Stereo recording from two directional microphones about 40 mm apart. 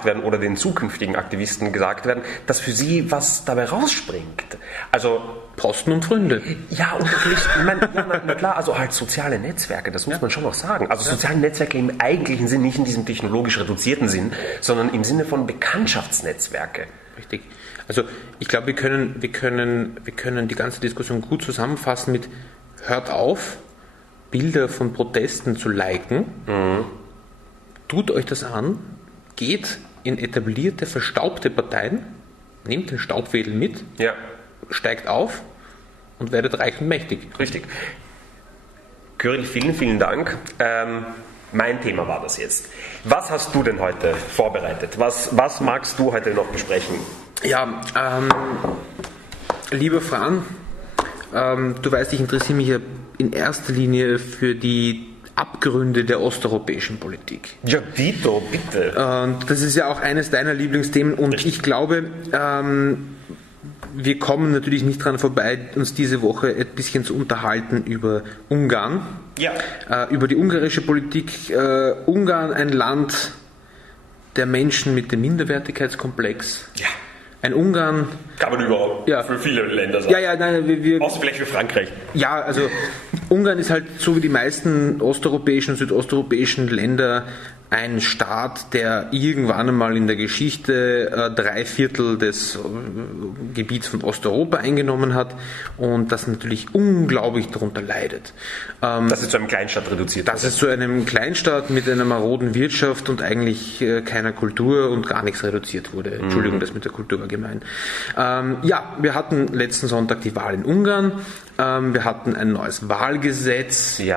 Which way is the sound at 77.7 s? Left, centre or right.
Left.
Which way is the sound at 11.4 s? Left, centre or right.
Right.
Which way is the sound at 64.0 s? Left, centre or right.
Left.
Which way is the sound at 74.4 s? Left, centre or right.
Left.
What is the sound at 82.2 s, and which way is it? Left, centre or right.
Speech, left.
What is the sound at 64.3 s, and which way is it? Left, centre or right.
Speech, left.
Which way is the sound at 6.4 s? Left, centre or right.
Right.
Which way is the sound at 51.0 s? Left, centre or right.
Centre.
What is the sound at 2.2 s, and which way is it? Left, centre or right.
Speech, right.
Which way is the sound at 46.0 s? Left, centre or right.
Right.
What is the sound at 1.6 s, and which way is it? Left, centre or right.
Speech, right.